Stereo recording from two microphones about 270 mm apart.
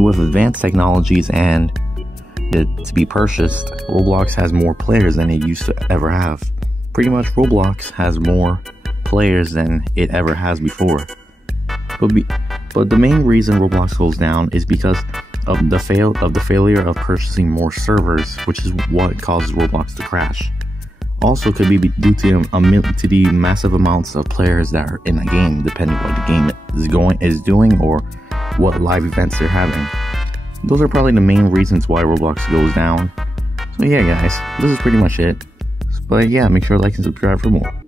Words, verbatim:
With advanced technologies and it to be purchased, Roblox has more players than it used to ever have. Pretty much Roblox has more players than it ever has before. But be, but the main reason Roblox goes down is because of the fail of the failure of purchasing more servers, which is what causes Roblox to crash. Also could be due to a to the massive amounts of players that are in a game, depending on what the game is going is doing or what live events they're having. Those are probably the main reasons why Roblox goes down. So yeah guys, this is pretty much it. But yeah, make sure to like and subscribe for more.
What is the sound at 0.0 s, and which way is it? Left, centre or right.
Speech, centre.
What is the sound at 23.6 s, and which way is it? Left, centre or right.
Speech, centre.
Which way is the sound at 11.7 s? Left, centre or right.
Centre.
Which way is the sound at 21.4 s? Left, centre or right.
Centre.